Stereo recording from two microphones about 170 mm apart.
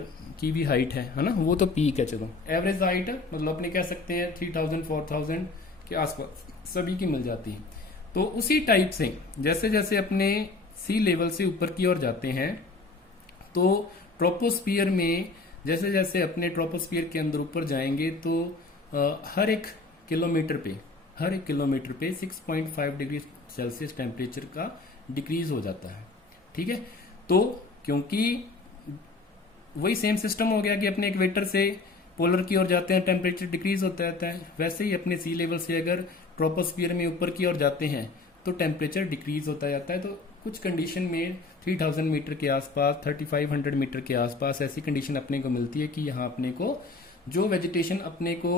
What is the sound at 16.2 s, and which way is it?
Speech, 60° left (ahead or behind).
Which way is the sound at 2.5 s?
60° left (ahead or behind).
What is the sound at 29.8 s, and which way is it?
Speech, 60° left (ahead or behind).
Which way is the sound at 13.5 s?
60° left (ahead or behind).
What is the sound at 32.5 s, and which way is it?
Speech, 60° left (ahead or behind).